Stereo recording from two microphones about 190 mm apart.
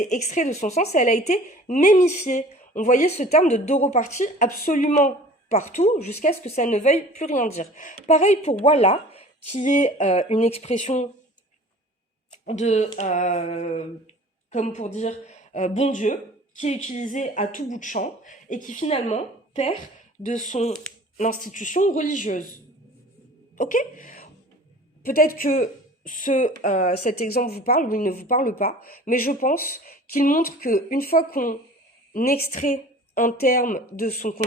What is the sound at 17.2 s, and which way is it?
Speech, 40° left (ahead or behind).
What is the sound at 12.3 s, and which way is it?
A woman's voice, 35° left (ahead or behind).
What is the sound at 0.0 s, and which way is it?
A woman's voice, 35° left (ahead or behind).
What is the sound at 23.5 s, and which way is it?
A woman's voice, 45° left (ahead or behind).